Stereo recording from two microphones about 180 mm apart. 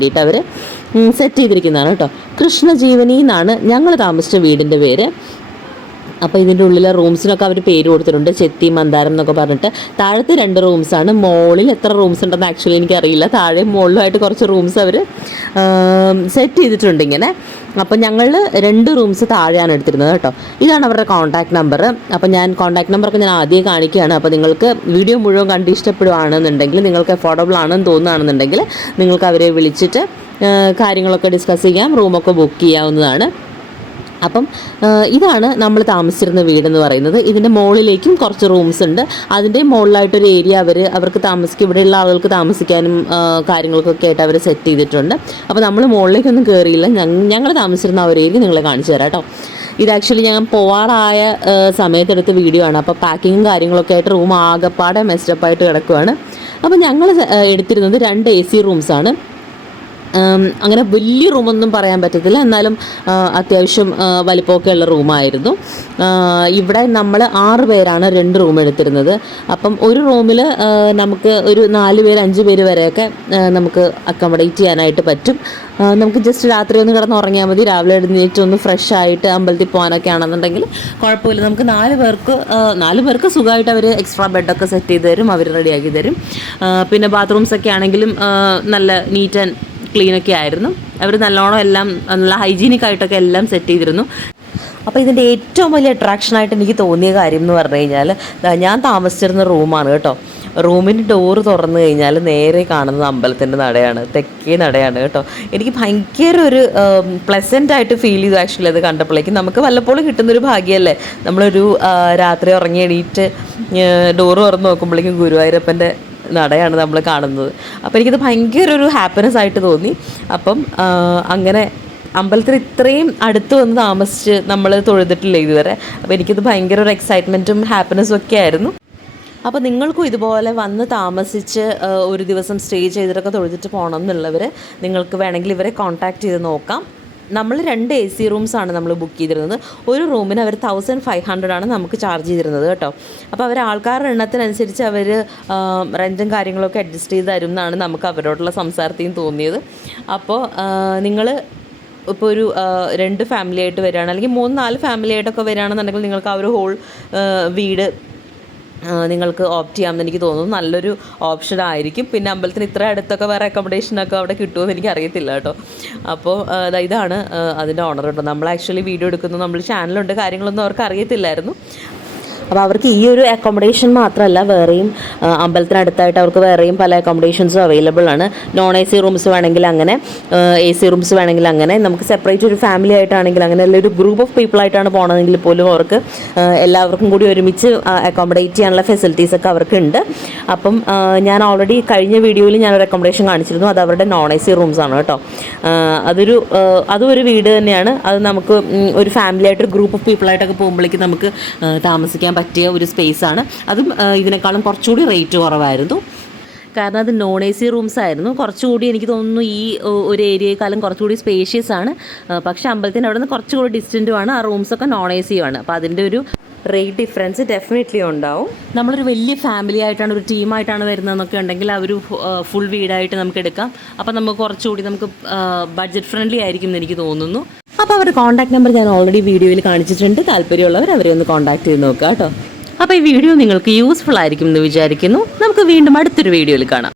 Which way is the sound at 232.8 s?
Centre (ahead or behind).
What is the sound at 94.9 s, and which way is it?
Speech, 10° left (ahead or behind).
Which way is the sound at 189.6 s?
15° left (ahead or behind).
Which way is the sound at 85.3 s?
20° left (ahead or behind).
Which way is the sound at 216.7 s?
20° left (ahead or behind).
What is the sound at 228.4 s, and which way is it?
A woman's voice, 30° left (ahead or behind).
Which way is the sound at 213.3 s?
10° right (ahead or behind).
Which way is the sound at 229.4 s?
45° left (ahead or behind).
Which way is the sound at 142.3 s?
Centre (ahead or behind).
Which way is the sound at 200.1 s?
50° left (ahead or behind).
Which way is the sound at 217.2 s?
10° left (ahead or behind).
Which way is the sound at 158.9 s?
5° left (ahead or behind).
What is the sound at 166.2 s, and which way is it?
Speech, 5° left (ahead or behind).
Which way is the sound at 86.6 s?
5° left (ahead or behind).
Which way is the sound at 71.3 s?
25° left (ahead or behind).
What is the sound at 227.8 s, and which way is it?
A woman's voice, 15° left (ahead or behind).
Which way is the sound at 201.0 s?
35° left (ahead or behind).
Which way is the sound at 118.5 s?
Centre (ahead or behind).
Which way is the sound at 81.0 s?
55° left (ahead or behind).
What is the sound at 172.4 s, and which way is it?
Speech, 15° left (ahead or behind).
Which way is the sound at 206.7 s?
5° right (ahead or behind).